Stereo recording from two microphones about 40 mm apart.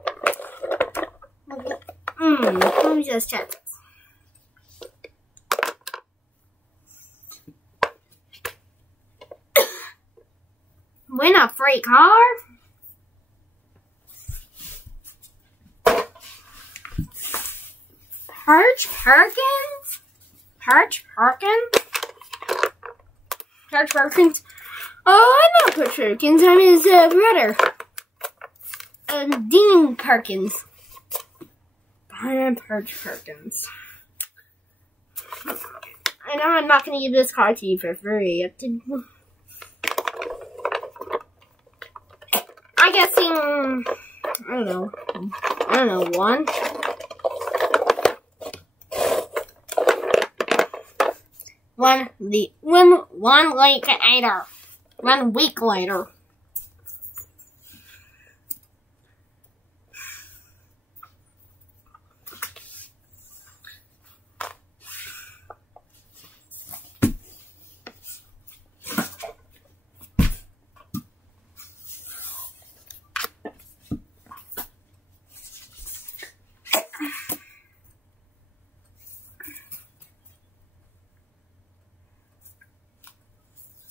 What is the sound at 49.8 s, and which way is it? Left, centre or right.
Crushing, centre.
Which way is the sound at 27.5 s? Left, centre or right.
Centre.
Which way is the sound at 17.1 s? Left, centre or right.
Left.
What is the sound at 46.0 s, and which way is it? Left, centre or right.
Speech, centre.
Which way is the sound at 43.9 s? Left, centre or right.
Left.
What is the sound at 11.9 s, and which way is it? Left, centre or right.
Speech, left.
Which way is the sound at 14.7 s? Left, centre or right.
Left.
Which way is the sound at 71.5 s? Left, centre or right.
Left.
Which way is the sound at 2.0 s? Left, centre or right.
Left.